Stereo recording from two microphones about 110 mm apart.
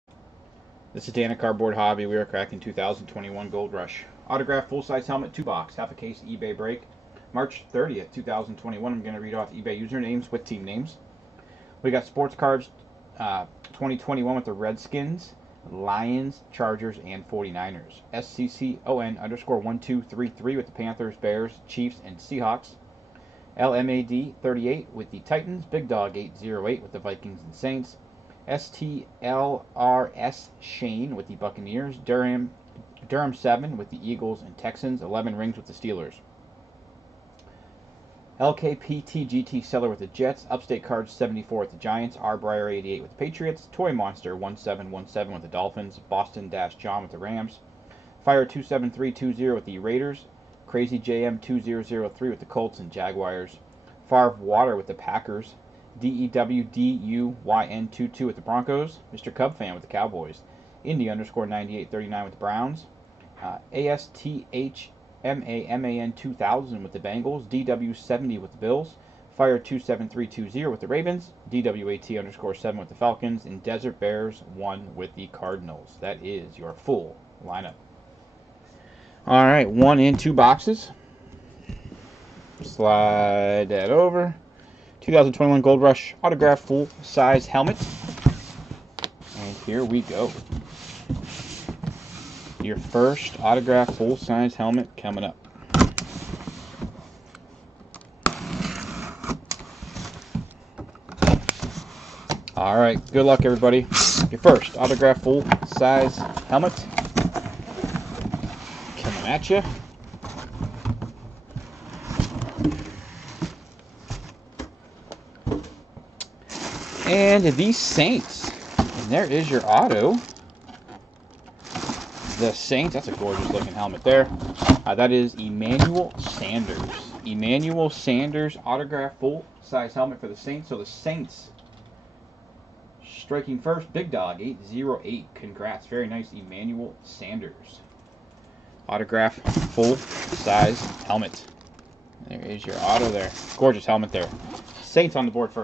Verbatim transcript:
The Satanic Cardboard Hobby. We are cracking two thousand twenty-one Gold Rush. Autographed full-size helmet, two box, half a case, eBay break. March thirtieth, two thousand twenty-one. I'm going to read off eBay usernames with team names. We got sports cards uh, twenty twenty-one with the Redskins, Lions, Chargers, and forty-niners. S C C O N underscore one two three three with the Panthers, Bears, Chiefs, and Seahawks. L M A D thirty-eight with the Titans. Big Dog eight oh eight with the Vikings and Saints. S T L R S Shane with the Buccaneers. Durham Durham seven with the Eagles and Texans. eleven rings with the Steelers. L K P T G T Seller with the Jets. Upstate Cards seventy-four with the Giants. R Breyer eighty-eight with the Patriots. Toy Monster one seven one seven with the Dolphins. Boston Dash John with the Rams. Fire two seven three two zero with the Raiders. Crazy J M two zero zero three with the Colts and Jaguars. Favre Water with the Packers. D E W D U Y N two two with the Broncos. Mister Cub Fan with the Cowboys. Indy underscore ninety-eight thirty-nine with the Browns. Uh, A S T H M A M A N two thousand with the Bengals. D W seventy with the Bills. Fire two seven three two zero with the Ravens. D W A T underscore seven with the Falcons. And Desert Bears one with the Cardinals. That is your full lineup. All right, one in two boxes. Slide that over. two thousand twenty-one Gold Rush autographed full-size helmet. And here we go. Your first autographed full-size helmet coming up. All right, good luck, everybody. Your first autographed full-size helmet coming at you. And the Saints. And there is your auto. The Saints. That's a gorgeous looking helmet there. Uh, that is Emmanuel Sanders. Emmanuel Sanders autographed full size helmet for the Saints. So the Saints striking first. Big Dog eight oh eight. Congrats. Very nice, Emmanuel Sanders. Autograph full size helmet. There is your auto there. Gorgeous helmet there. Saints on the board first.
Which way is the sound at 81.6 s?
Centre (ahead or behind).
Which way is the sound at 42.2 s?
10° right (ahead or behind).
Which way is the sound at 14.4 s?
15° right (ahead or behind).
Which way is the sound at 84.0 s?
15° right (ahead or behind).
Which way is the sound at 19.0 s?
15° right (ahead or behind).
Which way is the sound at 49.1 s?
30° right (ahead or behind).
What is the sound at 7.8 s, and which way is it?
Speech, 30° right (ahead or behind).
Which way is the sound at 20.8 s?
15° right (ahead or behind).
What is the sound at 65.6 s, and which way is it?
Speech, 30° right (ahead or behind).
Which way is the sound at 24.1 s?
15° right (ahead or behind).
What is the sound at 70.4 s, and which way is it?
Speech, 5° right (ahead or behind).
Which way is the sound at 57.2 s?
10° right (ahead or behind).